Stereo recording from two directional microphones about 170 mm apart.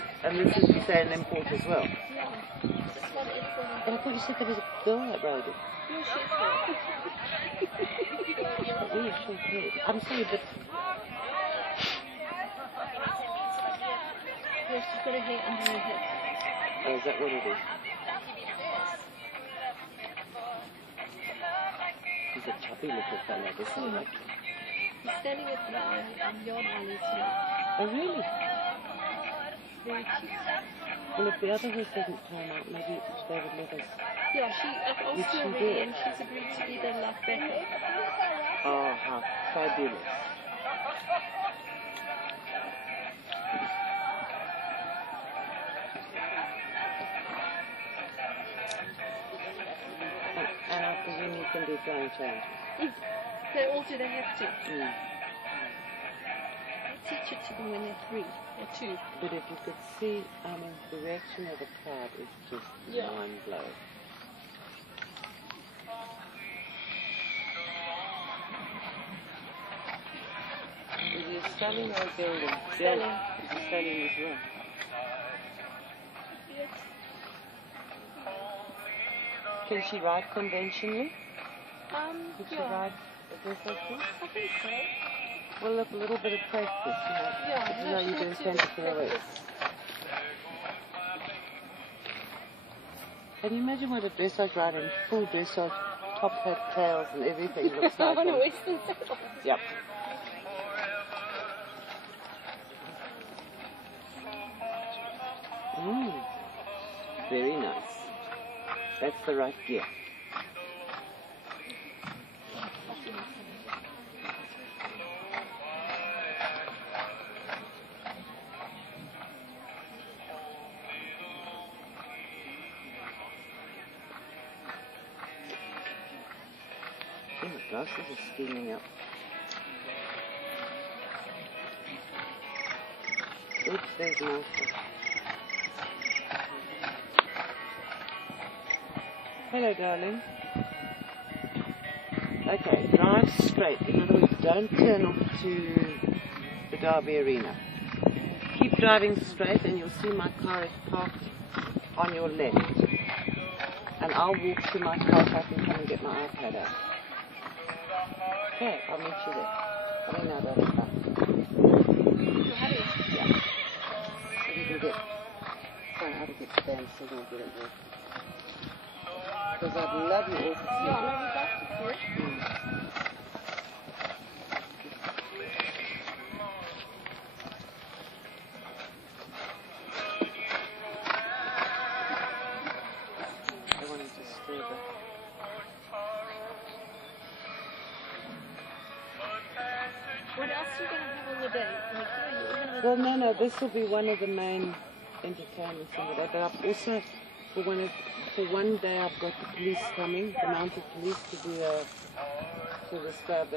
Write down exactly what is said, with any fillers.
And this is, you say, an import as well? Yeah. Oh, I thought you said there was a girl that rode it. No, she's not. I'm sorry, but... Yes, she's got a hair under her head. Oh, is that what it is? He's a chubby little fella, isn't he? He's standing with the um, yard lilies here. Oh, really? Very cute. Well, if the other horse doesn't turn out, maybe they would let us. Yeah, she, I've asked her already, and she's agreed to be the love backup. Oh, how fabulous. Oh, and I presume you can do flying changes. Mm. They all do, they have to. Mm. I teach it to them when they're three. Two. But if you could see, I mean, the reaction of the crowd is just yeah. mind-blowing. Is he a stallion or a gelding? Stallion. He's a stallion as well. Yes. Can she ride conventionally? Um, Can she yeah. ride a dress like this? I think so. Well, look, a little bit of practice, you know. Yeah, you know, you do tend to feel it. Can you imagine what a dressage rider in full dressage, top hat, tails, and everything looks like? On a western saddle. Yep. Mm. Very nice. That's the right gear. Oh, my glasses are steaming up. Oops, there's Martha. Hello, darling. Okay, drive straight. In other words, don't turn off to the Derby Arena. Keep driving straight and you'll see my car is parked on your left. And I'll walk to my car so I can come and get my iPad out. Okay, I'll meet you there. I mean, now that's fine. Yeah. So you can get, sorry, how to get stand signal, get it there. Because I'd love you all to see it. Yeah, I love you back to see it. Mm. I wanted to stir the... What else are you going to have on the day? Like, well, no, no, this will be one of the main entertainments in the day, but I've also, for one, of, for one day, I've got the police coming, the mounted police, to do a, to disturb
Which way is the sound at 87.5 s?
Centre (ahead or behind).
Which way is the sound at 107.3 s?
30° right (ahead or behind).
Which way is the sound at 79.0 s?
20° left (ahead or behind).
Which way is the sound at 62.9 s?
25° right (ahead or behind).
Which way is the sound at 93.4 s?
20° right (ahead or behind).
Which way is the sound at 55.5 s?
45° left (ahead or behind).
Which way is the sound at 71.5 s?
20° right (ahead or behind).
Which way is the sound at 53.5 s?
50° right (ahead or behind).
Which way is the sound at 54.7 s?
40° left (ahead or behind).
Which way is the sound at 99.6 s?
Centre (ahead or behind).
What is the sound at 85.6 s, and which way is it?
Speech, 25° right (ahead or behind).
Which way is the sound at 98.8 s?
25° right (ahead or behind).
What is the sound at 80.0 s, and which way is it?
Speech, 35° right (ahead or behind).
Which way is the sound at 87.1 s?
25° right (ahead or behind).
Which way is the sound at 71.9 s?
Centre (ahead or behind).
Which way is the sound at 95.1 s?
25° right (ahead or behind).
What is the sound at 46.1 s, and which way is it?
Music, 40° left (ahead or behind).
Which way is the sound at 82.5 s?
20° right (ahead or behind).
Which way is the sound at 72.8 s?
35° right (ahead or behind).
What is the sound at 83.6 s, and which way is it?
Speech, centre (ahead or behind).